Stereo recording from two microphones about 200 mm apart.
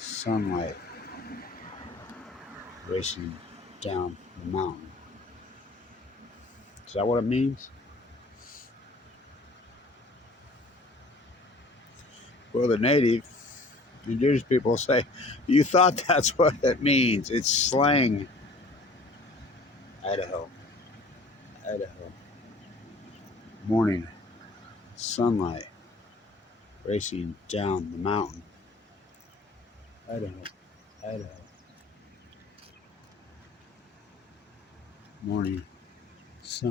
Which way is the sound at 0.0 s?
35° left (ahead or behind).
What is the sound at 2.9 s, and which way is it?
Speech, 35° left (ahead or behind).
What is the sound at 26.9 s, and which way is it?
Speech, 35° left (ahead or behind).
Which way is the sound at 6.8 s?
30° left (ahead or behind).